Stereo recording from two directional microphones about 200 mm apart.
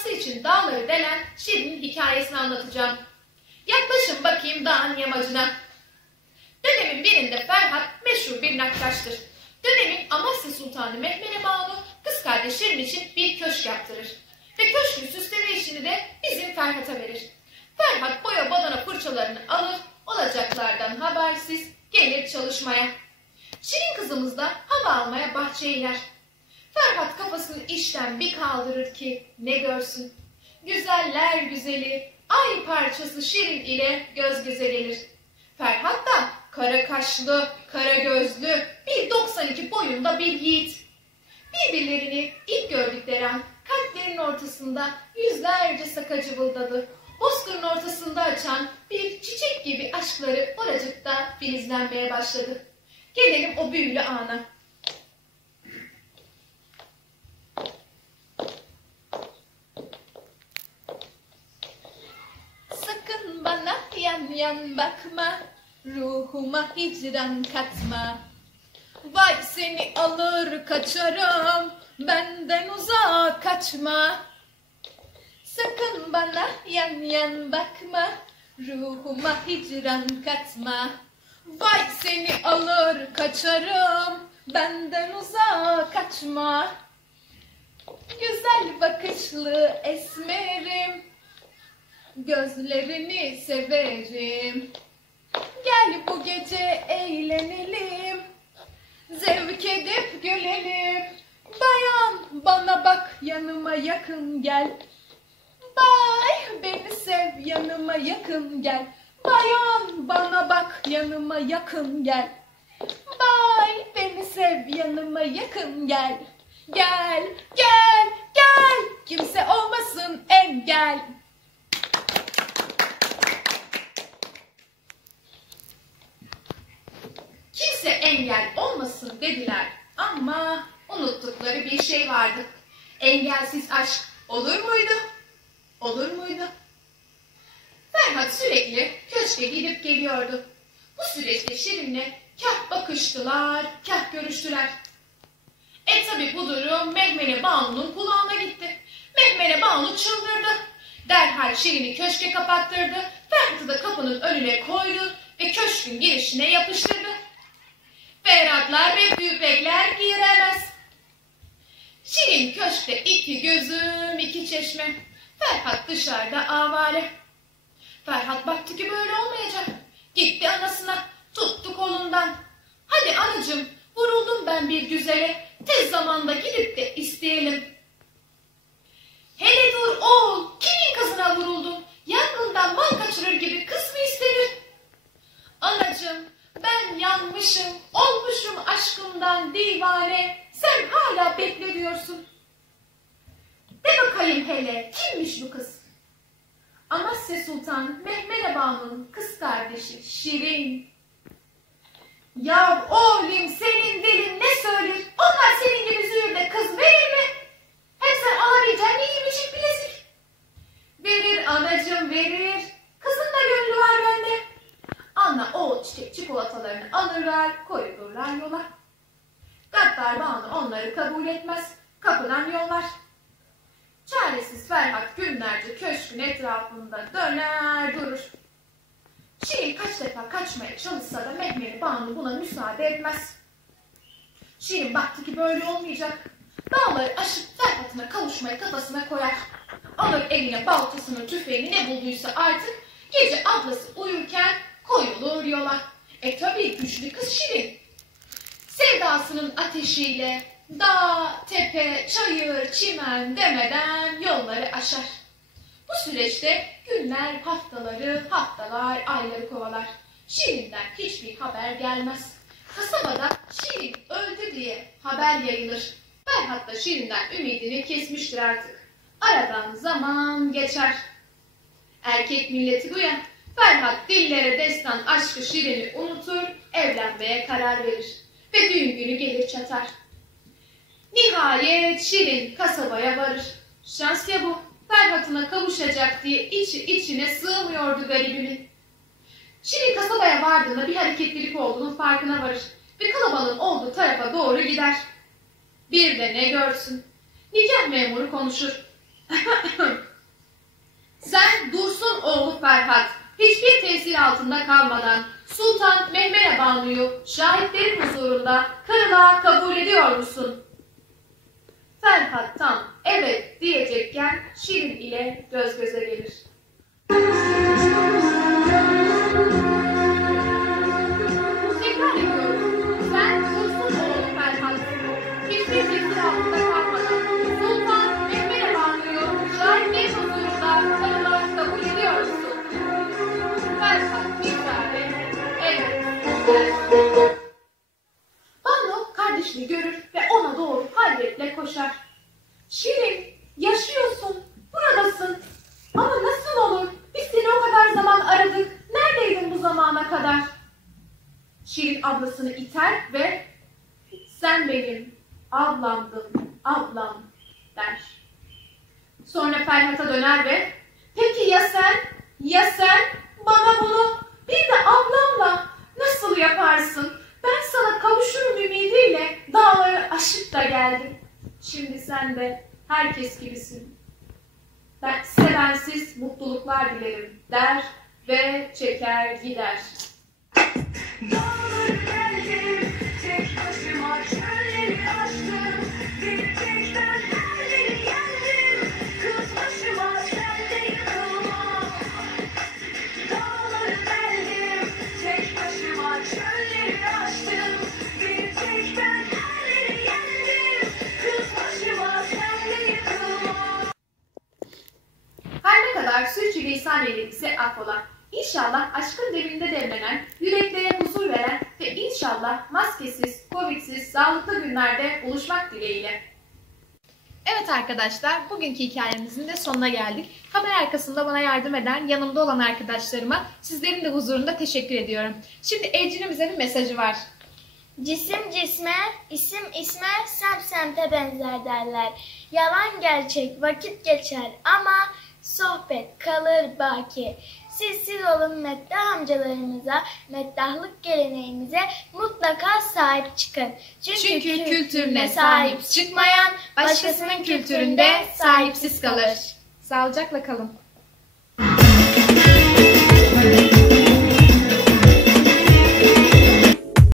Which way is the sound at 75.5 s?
5° right (ahead or behind).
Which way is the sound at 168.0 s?
Centre (ahead or behind).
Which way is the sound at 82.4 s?
Centre (ahead or behind).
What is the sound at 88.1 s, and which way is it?
A woman's voice, 5° right (ahead or behind).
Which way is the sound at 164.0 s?
Centre (ahead or behind).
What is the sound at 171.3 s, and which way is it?
Speech, centre (ahead or behind).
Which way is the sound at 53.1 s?
Centre (ahead or behind).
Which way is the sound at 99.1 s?
5° right (ahead or behind).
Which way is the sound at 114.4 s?
5° right (ahead or behind).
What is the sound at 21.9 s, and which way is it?
A woman's voice, centre (ahead or behind).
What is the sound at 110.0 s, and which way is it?
A woman's voice, 5° right (ahead or behind).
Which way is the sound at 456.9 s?
Centre (ahead or behind).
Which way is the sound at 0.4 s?
Centre (ahead or behind).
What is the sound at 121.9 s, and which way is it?
Clapping, 45° right (ahead or behind).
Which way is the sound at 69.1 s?
Centre (ahead or behind).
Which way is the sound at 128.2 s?
5° right (ahead or behind).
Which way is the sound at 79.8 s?
Centre (ahead or behind).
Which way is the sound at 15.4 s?
Centre (ahead or behind).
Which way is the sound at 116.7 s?
5° right (ahead or behind).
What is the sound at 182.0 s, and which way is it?
Speech, centre (ahead or behind).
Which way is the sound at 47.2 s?
Centre (ahead or behind).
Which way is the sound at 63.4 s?
Centre (ahead or behind).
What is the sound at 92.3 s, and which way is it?
A woman's voice, 5° right (ahead or behind).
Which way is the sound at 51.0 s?
Centre (ahead or behind).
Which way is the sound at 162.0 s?
Centre (ahead or behind).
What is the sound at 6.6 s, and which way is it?
A woman's voice, centre (ahead or behind).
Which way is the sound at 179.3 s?
Centre (ahead or behind).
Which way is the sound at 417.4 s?
Centre (ahead or behind).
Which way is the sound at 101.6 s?
Centre (ahead or behind).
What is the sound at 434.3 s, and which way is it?
A child's voice, centre (ahead or behind).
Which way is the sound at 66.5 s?
Centre (ahead or behind).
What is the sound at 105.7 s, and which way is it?
Speech, centre (ahead or behind).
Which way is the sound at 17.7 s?
Centre (ahead or behind).